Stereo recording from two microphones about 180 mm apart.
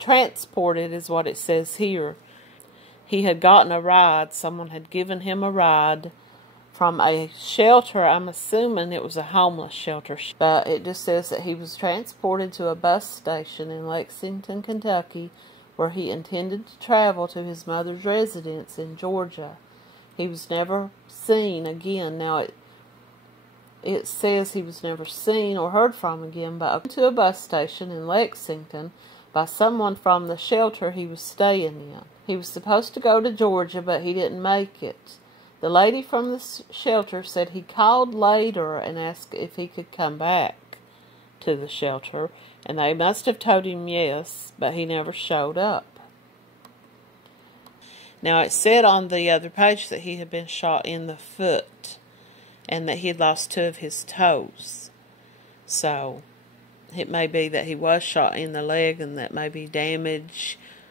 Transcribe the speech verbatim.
transported is what it says here. He had gotten a ride. Someone had given him a ride from a shelter. I'm assuming it was a homeless shelter. But it just says that he was transported to a bus station in Lexington, Kentucky, where he intended to travel to his mother's residence in Georgia. He was never seen again. Now, it, it says he was never seen or heard from again, but to a bus station in Lexington by someone from the shelter he was staying in. He was supposed to go to Georgia, but he didn't make it. The lady from the shelter said he called later and asked if he could come back to the shelter, and they must have told him yes, but he never showed up. Now, it said on the other page that he had been shot in the foot and that he had lost two of his toes. So, it may be that he was shot in the leg and that maybe damage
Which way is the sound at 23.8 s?
25° left (ahead or behind).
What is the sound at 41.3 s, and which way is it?
Speech, 30° left (ahead or behind).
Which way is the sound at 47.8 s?
35° left (ahead or behind).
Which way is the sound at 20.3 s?
25° left (ahead or behind).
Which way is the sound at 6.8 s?
20° left (ahead or behind).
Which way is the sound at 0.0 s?
25° left (ahead or behind).